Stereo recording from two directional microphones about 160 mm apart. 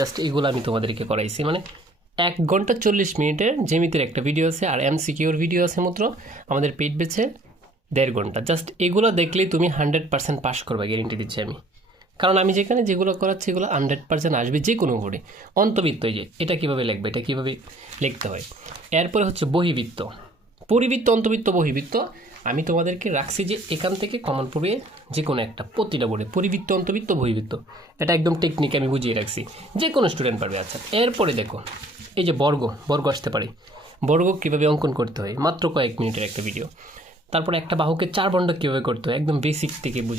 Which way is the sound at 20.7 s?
45° right (ahead or behind).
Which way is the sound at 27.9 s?
20° right (ahead or behind).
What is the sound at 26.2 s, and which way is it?
Speech, 50° right (ahead or behind).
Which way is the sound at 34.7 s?
25° right (ahead or behind).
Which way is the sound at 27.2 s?
35° right (ahead or behind).